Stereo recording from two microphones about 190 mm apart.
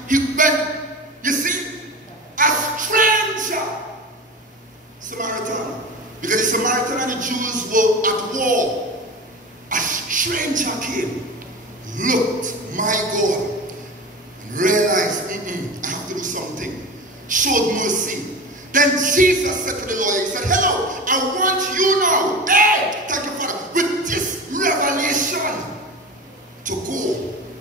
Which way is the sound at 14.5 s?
45° right (ahead or behind).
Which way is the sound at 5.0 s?
45° right (ahead or behind).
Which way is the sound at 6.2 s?
45° right (ahead or behind).